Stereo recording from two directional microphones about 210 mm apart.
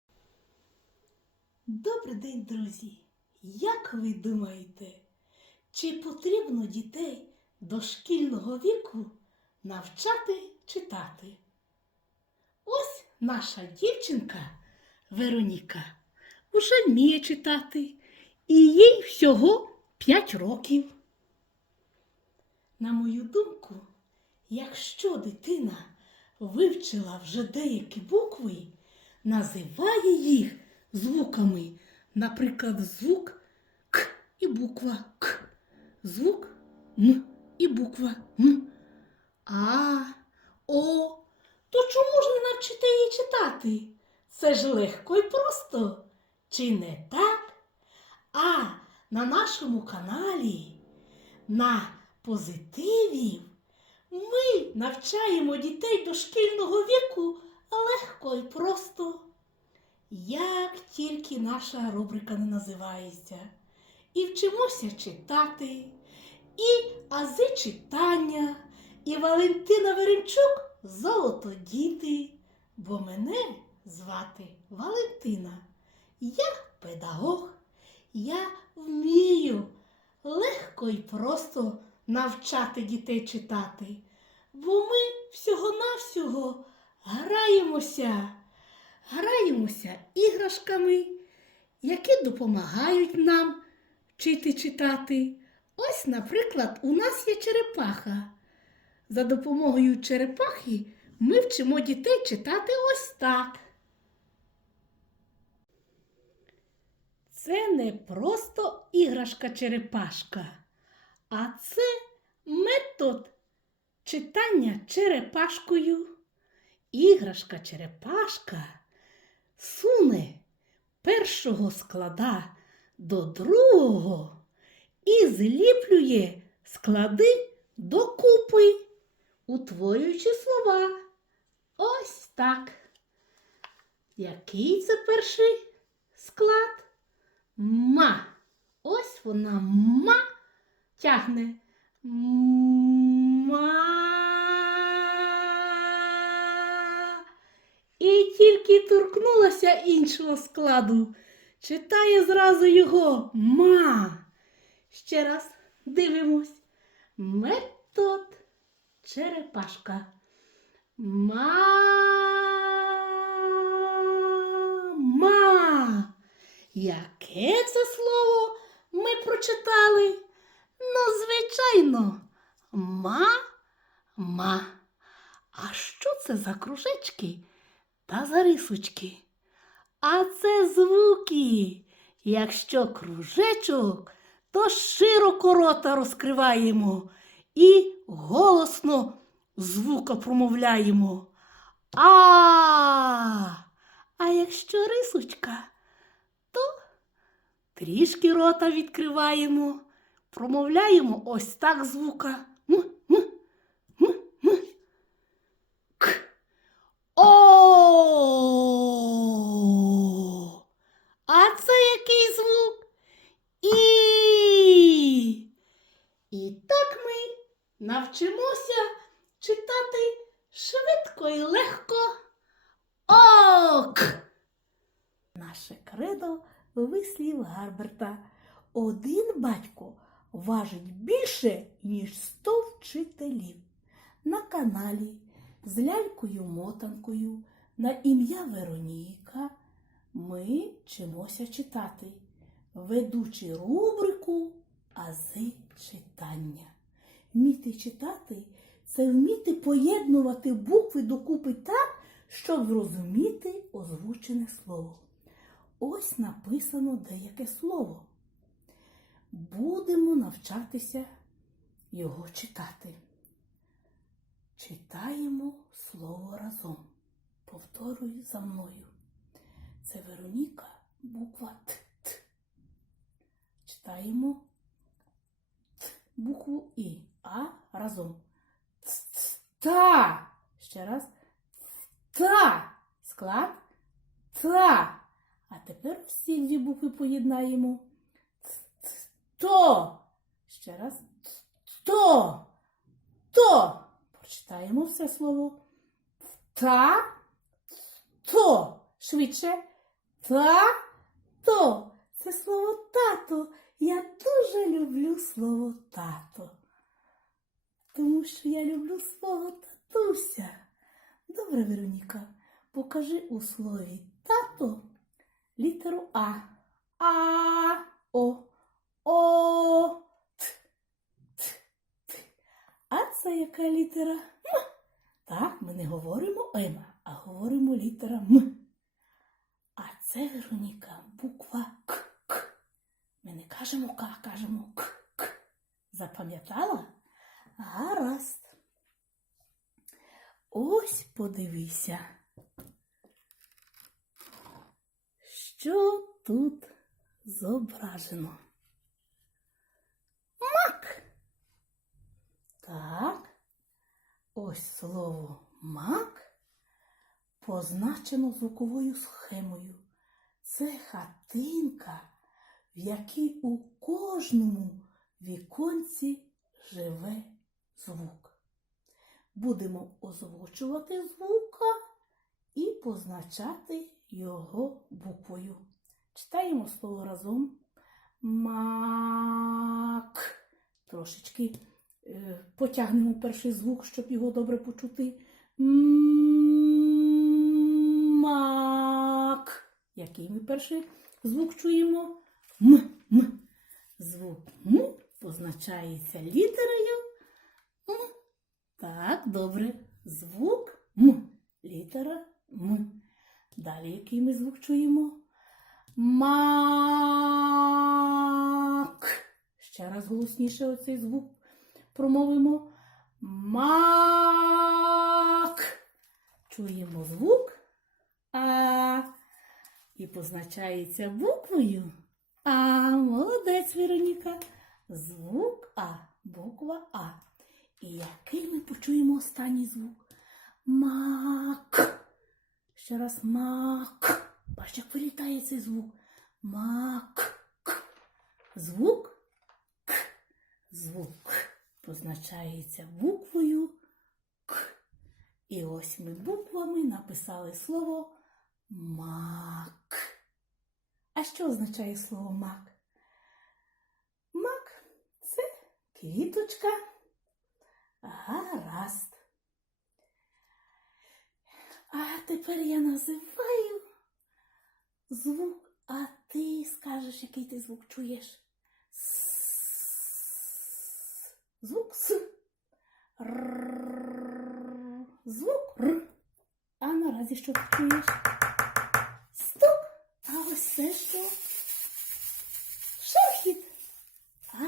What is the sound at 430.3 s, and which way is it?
Throat clearing, 20° right (ahead or behind).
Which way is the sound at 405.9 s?
20° right (ahead or behind).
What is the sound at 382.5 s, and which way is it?
A woman's voice, 20° right (ahead or behind).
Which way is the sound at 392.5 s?
35° right (ahead or behind).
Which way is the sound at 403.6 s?
25° right (ahead or behind).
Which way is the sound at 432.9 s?
20° right (ahead or behind).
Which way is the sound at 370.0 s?
20° right (ahead or behind).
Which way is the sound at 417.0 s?
25° right (ahead or behind).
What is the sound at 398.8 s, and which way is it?
A woman's voice, 35° right (ahead or behind).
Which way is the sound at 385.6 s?
20° right (ahead or behind).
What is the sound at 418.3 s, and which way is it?
Music, 30° right (ahead or behind).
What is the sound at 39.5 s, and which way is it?
A woman's voice, 55° left (ahead or behind).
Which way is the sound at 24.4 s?
30° left (ahead or behind).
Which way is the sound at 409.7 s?
20° right (ahead or behind).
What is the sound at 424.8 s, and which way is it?
A woman's voice, 25° right (ahead or behind).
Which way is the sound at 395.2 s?
35° right (ahead or behind).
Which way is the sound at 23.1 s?
25° left (ahead or behind).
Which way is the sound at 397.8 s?
35° right (ahead or behind).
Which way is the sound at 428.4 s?
25° right (ahead or behind).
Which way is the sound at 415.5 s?
20° right (ahead or behind).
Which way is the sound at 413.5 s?
20° right (ahead or behind).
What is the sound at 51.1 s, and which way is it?
Music, 30° left (ahead or behind).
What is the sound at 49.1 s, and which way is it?
Speech, 30° left (ahead or behind).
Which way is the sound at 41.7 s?
30° left (ahead or behind).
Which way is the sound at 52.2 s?
30° left (ahead or behind).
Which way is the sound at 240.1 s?
25° right (ahead or behind).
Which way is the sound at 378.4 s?
20° right (ahead or behind).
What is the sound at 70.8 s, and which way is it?
A child's voice, 30° left (ahead or behind).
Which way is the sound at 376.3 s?
20° right (ahead or behind).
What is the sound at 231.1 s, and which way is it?
A woman's voice, centre (ahead or behind).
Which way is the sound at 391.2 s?
20° right (ahead or behind).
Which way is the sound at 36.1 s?
45° left (ahead or behind).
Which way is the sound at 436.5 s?
20° right (ahead or behind).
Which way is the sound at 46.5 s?
25° left (ahead or behind).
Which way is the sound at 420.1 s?
30° right (ahead or behind).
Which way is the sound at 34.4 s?
50° left (ahead or behind).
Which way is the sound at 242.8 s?
25° right (ahead or behind).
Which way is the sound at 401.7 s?
30° right (ahead or behind).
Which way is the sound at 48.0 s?
30° left (ahead or behind).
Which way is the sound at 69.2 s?
30° left (ahead or behind).